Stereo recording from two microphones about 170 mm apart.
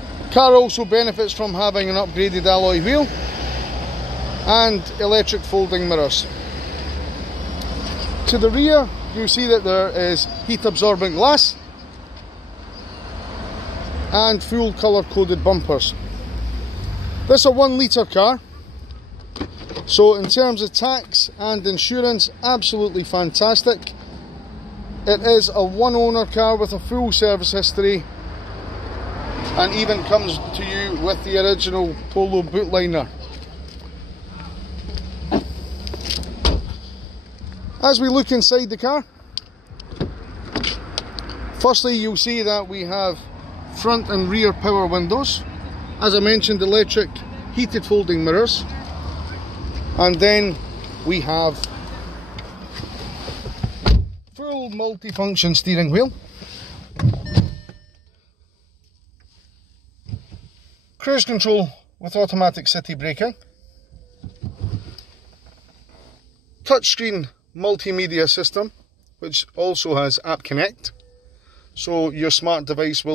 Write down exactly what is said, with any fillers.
Car also benefits from having an upgraded alloy wheel and electric folding mirrors. To the rear, you'll see that there is heat absorbent glass and full colour coded bumpers. This is a one litre car, so in terms of tax and insurance, absolutely fantastic. It is a one owner car with a full service history, and even comes to you with the original Polo boot liner. As we look inside the car, firstly you'll see that we have front and rear power windows, as I mentioned, electric heated folding mirrors, and then we have full multi-function steering wheel, cruise control with automatic city braking, touchscreen multimedia system which also has App Connect, so your smart device will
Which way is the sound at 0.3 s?
5° right (ahead or behind).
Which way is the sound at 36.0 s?
60° left (ahead or behind).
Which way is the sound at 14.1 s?
15° left (ahead or behind).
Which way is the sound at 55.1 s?
15° right (ahead or behind).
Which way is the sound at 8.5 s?
15° left (ahead or behind).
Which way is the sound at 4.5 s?
5° left (ahead or behind).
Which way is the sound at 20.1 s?
20° left (ahead or behind).